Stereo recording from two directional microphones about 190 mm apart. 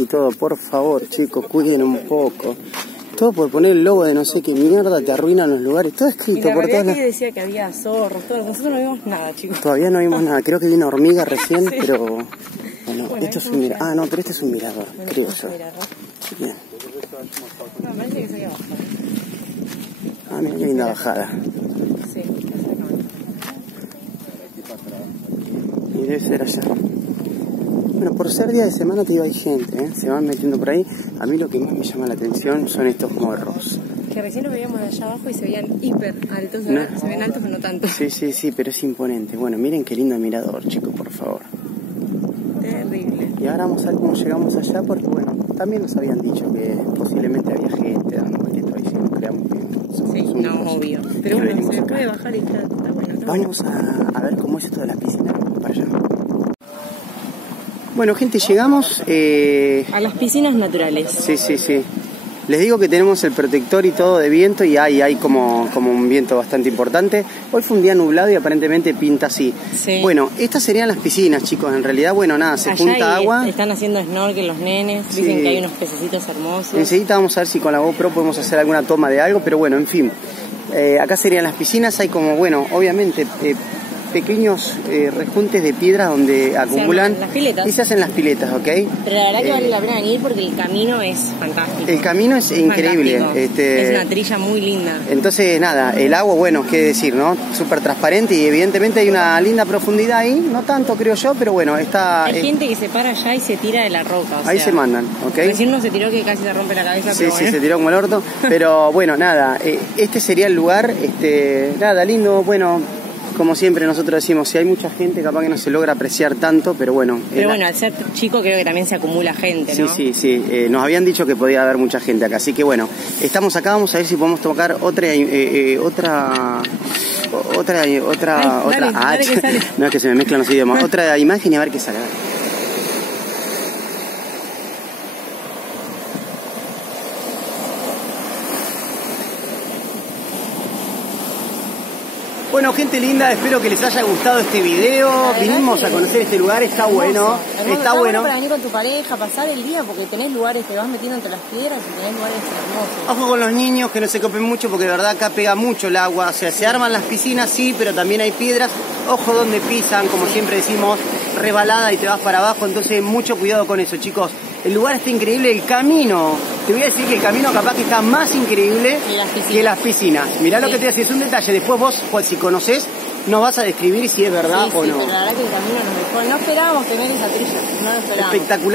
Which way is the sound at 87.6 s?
10° left (ahead or behind).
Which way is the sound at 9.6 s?
15° left (ahead or behind).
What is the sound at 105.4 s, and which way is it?
Speech, 45° right (ahead or behind).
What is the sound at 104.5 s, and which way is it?
Speech, centre (ahead or behind).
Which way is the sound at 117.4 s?
40° right (ahead or behind).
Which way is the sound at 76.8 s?
5° left (ahead or behind).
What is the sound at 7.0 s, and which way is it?
A woman's voice, 55° left (ahead or behind).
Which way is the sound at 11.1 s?
Centre (ahead or behind).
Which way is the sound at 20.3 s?
15° left (ahead or behind).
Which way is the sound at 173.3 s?
5° left (ahead or behind).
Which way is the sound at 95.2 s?
5° left (ahead or behind).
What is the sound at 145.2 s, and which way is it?
Speech, 25° left (ahead or behind).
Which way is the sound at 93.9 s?
50° right (ahead or behind).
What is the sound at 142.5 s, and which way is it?
Speech, 5° left (ahead or behind).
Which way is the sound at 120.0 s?
5° left (ahead or behind).